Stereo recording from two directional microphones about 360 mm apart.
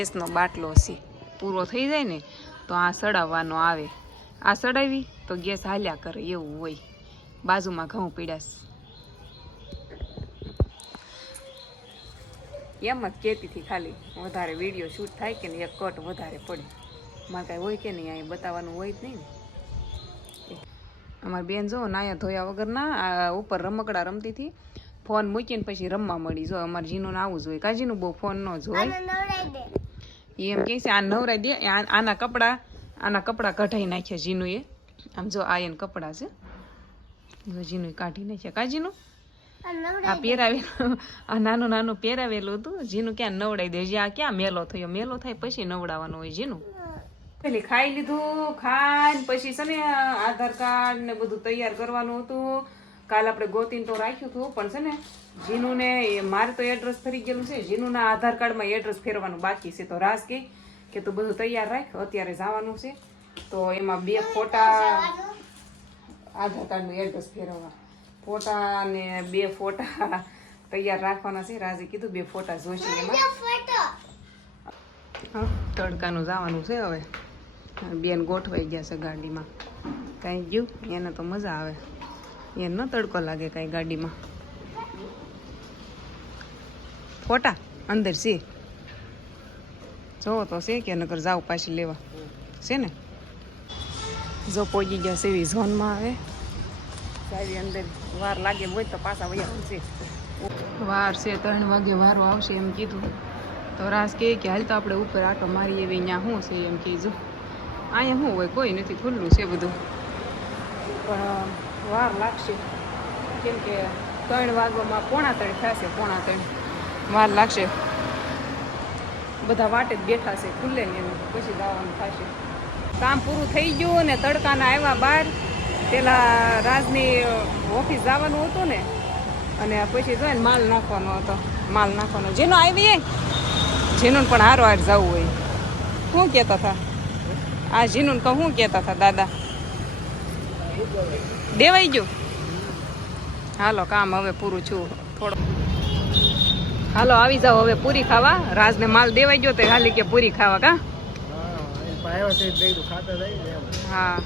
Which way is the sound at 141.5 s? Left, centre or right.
Centre.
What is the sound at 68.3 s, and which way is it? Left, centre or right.
Speech, centre.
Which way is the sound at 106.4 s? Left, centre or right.
Centre.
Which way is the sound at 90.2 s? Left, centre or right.
Centre.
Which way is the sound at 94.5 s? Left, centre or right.
Centre.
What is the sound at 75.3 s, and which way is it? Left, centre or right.
Speech, centre.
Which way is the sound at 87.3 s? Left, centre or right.
Centre.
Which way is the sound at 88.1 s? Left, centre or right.
Centre.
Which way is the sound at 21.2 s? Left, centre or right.
Centre.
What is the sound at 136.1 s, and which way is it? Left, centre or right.
Speech, centre.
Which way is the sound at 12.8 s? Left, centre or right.
Centre.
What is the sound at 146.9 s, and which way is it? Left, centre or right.
Speech, centre.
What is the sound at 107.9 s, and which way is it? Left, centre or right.
Speech, centre.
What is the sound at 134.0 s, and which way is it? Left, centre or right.
Speech, centre.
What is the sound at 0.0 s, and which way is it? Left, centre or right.
Speech, centre.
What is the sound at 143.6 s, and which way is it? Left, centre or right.
Speech, centre.